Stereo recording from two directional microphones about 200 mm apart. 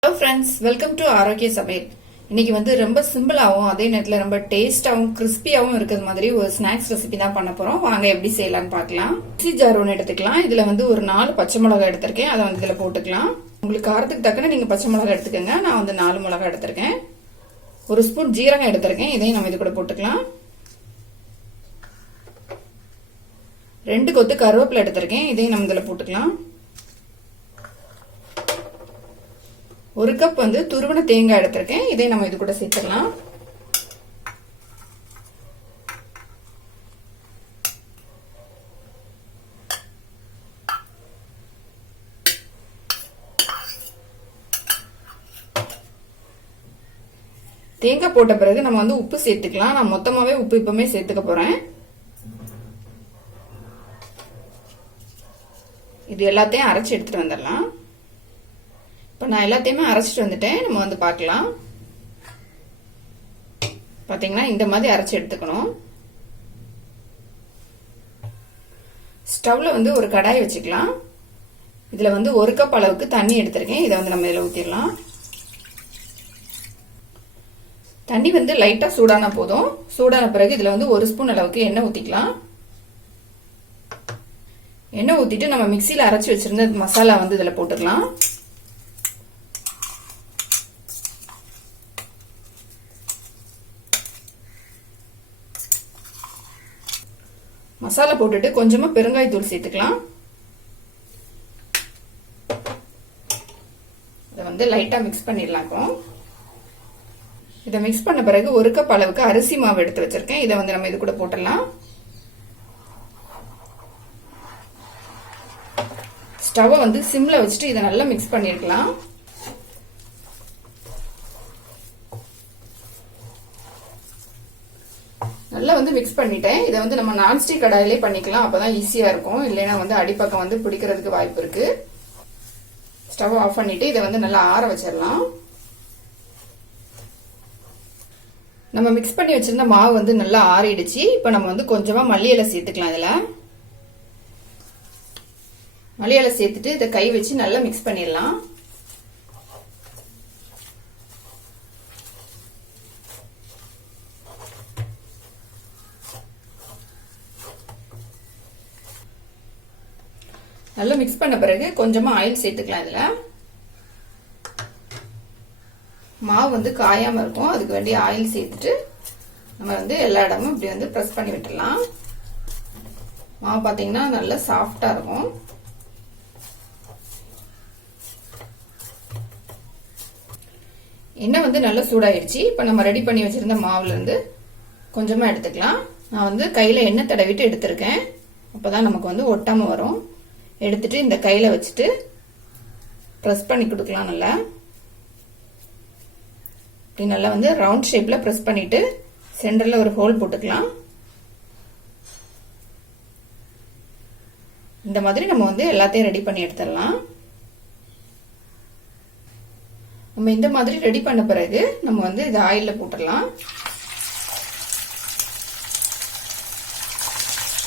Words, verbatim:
Hello friends, welcome to ஆரோக்கிய சமையல். இன்னைக்கு வந்து ரொம்ப சிம்பிளாவும் அதே நேரத்துல ரொம்ப டேஸ்டாவும் கிறிஸ்பியாவும் இருக்கிறது மாதிரி ஒரு ஸ்நாக்ஸ் ரெசிபி தான் பண்ண போறோம். வாங்க எப்படி செய்யலாம்னு பார்க்கலாம். மிக்ஸி ஜார் ஒன்று எடுத்துக்கலாம். இதுல வந்து ஒரு நாலு பச்சை மிளகாய் எடுத்திருக்கேன். அதை வந்து இதுல போட்டுக்கலாம். உங்களுக்கு காரத்துக்கு தக்கன நீங்க பச்சை மிளகாய் எடுத்துக்கோங்க. நான் வந்து நாலு மிளகாய் எடுத்திருக்கேன். ஒரு ஸ்பூன் ஜீரகம் எடுத்திருக்கேன். இதையும் நம்ம இது கூட போட்டுக்கலாம். ரெண்டு கொத்து கருவேப்பிலை எடுத்திருக்கேன். இதையும் நம்ம இதுல போட்டுக்கலாம். ஒரு கப் வந்து துருவன தேங்காய் எடுத்திருக்கேன். இதை நம்ம இது கூட சேர்த்துக்கலாம். தேங்காய் போட்ட பிறகு நம்ம வந்து உப்பு சேர்த்துக்கலாம். நான் மொத்தமாவே உப்பு இப்பவுமே சேர்த்துக்க போறேன். இது எல்லாத்தையும் அரைச்சு எடுத்துட்டு வந்துடலாம். இப்போ நான் எல்லாத்தையுமே அரைச்சிட்டு வந்துட்டேன். நம்ம வந்து பார்க்கலாம். பாத்தீங்கன்னா இந்த மாதிரி அரைச்சு எடுத்துக்கணும். ஸ்டவ்ல வந்து ஒரு கடாய் வச்சுக்கலாம். இதுல வந்து ஒரு கப் அளவுக்கு தண்ணி எடுத்திருக்கேன். இதை வந்து நம்ம இதுல ஊத்திடலாம். தண்ணி வந்து லைட்டா சூடான போதும். சூடான பிறகு இதுல வந்து ஒரு ஸ்பூன் அளவுக்கு எண்ணெய் ஊத்திக்கலாம். எண்ணெய் ஊத்திட்டு நம்ம மிக்சியில அரைச்சு வச்சிருந்த மசாலா வந்து இதுல போட்டுக்கலாம். மசாலா போட்டுட்டு கொஞ்சமா பெருங்காயத்தூள் சேர்த்துக்கலாம். இதை வந்து லைட்டா மிக்ஸ் பண்ணிடலாம். இதை மிக்ஸ் பண்ண பிறகு ஒரு கப் அளவுக்கு அரிசி மாவு எடுத்து வச்சிருக்கேன். இதை வந்து நம்ம இது கூட போட்டுடலாம். ஸ்டவ்வை வந்து சிம்ல வச்சுட்டு இதை நல்லா மிக்ஸ் பண்ணிருக்கலாம். நல்லா வந்து மிக்ஸ் பண்ணிட்டேன். இதை வந்து நம்ம நான்ஸ்டிக் கடாயிலே பண்ணிக்கலாம். அப்பதான் ஈஸியா இருக்கும். இல்லைன்னா வந்து அடிப்பக்கம் வந்து பிடிக்கிறதுக்கு வாய்ப்பு இருக்கு. ஸ்டவ் ஆஃப் பண்ணிட்டு இதை வந்து நல்லா ஆற வச்சிடலாம். நம்ம மிக்ஸ் பண்ணி வச்சிருந்த மாவு வந்து நல்லா ஆறிடுச்சு. இப்ப நம்ம வந்து கொஞ்சமா மல்லி இலை சேர்த்துக்கலாம். இதுல மல்லி இலை சேர்த்துட்டு இதை கை வச்சு நல்லா மிக்ஸ் பண்ணிடலாம். நல்லா மிக்ஸ் பண்ண பிறகு கொஞ்சமா ஆயில் சேர்த்துக்கலாம். இதுல மாவு வந்து காயாம இருக்கும். அதுக்கு வேண்டிய ஆயில் சேர்த்துட்டு நம்ம வந்து எல்லா இடமும் இப்படி வந்து பிரஸ் பண்ணி விட்டுடலாம். மாவு பாத்தீங்கன்னா நல்லா சாஃப்டா இருக்கும். எண்ணெய் வந்து நல்லா சூடாயிடுச்சு. இப்ப நம்ம ரெடி பண்ணி வச்சிருந்த மாவுல இருந்து கொஞ்சமா எடுத்துக்கலாம். நான் வந்து கையில எண்ணெய் தடவிட்டு எடுத்திருக்கேன். அப்பதான் நமக்கு வந்து ஒட்டாம வரும். எடுத்துட்டு இந்த கையில வச்சுட்டு பிரஸ் பண்ணி கொடுக்கலாம். நல்லா இப்படி நல்லா வந்து ரவுண்ட் ஷேப்ல பிரஸ் பண்ணிட்டு சென்டர்ல ஒரு ஹோல் போட்டுக்கலாம். இந்த மாதிரி நம்ம வந்து எல்லாத்தையும் ரெடி பண்ணி எடுத்துடலாம். நம்ம இந்த மாதிரி ரெடி பண்ண பிறகு நம்ம வந்து இது ஆயில்ல போட்டுடலாம்.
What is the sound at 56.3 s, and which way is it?
A woman's voice, 40° right (ahead or behind).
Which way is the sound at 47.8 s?
40° right (ahead or behind).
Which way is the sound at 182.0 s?
45° right (ahead or behind).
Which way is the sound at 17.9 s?
40° right (ahead or behind).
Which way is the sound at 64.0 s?
40° right (ahead or behind).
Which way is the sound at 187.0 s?
40° right (ahead or behind).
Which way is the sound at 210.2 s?
40° right (ahead or behind).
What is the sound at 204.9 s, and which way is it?
Speech, 40° right (ahead or behind).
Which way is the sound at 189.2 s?
40° right (ahead or behind).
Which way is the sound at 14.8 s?
45° right (ahead or behind).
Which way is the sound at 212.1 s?
40° right (ahead or behind).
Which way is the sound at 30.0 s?
35° right (ahead or behind).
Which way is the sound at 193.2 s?
40° right (ahead or behind).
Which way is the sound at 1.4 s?
35° right (ahead or behind).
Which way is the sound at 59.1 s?
40° right (ahead or behind).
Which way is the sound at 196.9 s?
40° right (ahead or behind).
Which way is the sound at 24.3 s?
40° right (ahead or behind).